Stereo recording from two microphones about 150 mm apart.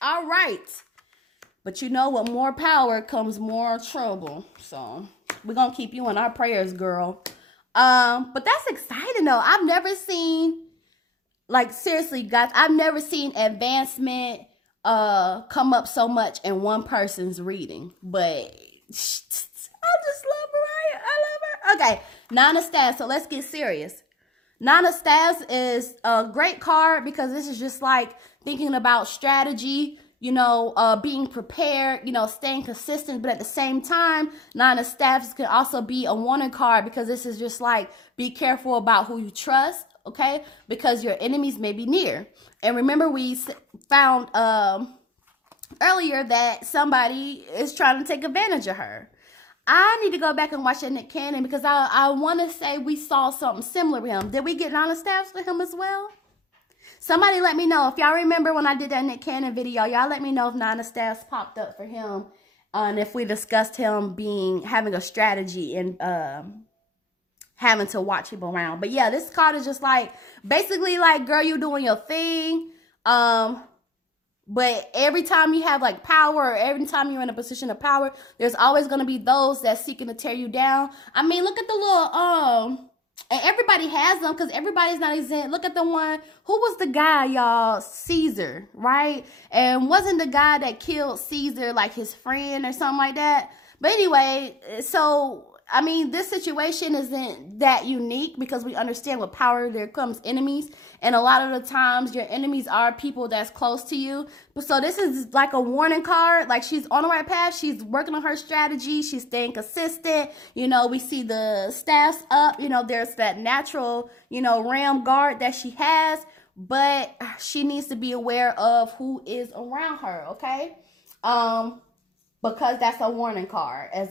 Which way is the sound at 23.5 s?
Centre (ahead or behind).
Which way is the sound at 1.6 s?
25° left (ahead or behind).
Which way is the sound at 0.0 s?
10° left (ahead or behind).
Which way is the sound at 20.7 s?
10° left (ahead or behind).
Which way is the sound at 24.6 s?
15° left (ahead or behind).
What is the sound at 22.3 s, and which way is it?
A woman's voice, 35° left (ahead or behind).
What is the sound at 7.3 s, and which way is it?
A woman's voice, 20° left (ahead or behind).